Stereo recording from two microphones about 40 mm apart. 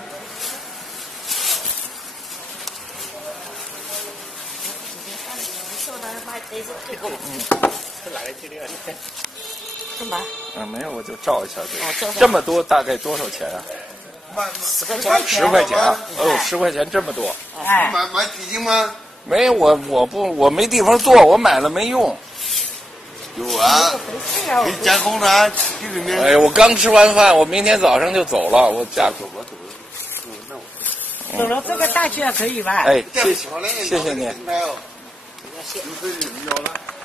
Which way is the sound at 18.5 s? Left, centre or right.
Centre.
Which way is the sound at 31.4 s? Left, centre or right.
Left.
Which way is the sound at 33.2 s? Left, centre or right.
Centre.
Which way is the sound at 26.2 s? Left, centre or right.
Centre.